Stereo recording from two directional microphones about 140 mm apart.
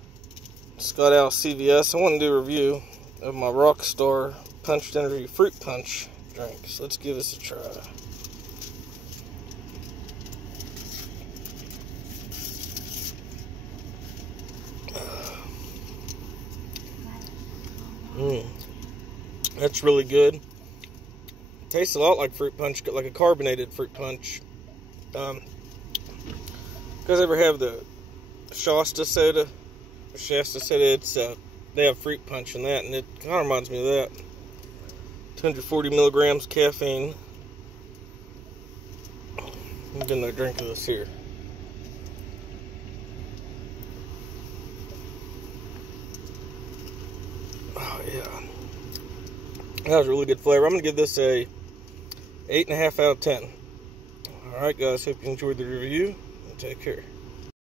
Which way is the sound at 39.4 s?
5° right (ahead or behind).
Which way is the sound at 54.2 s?
15° right (ahead or behind).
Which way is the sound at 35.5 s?
5° right (ahead or behind).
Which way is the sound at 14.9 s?
10° right (ahead or behind).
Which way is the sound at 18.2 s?
5° right (ahead or behind).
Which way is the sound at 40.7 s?
20° right (ahead or behind).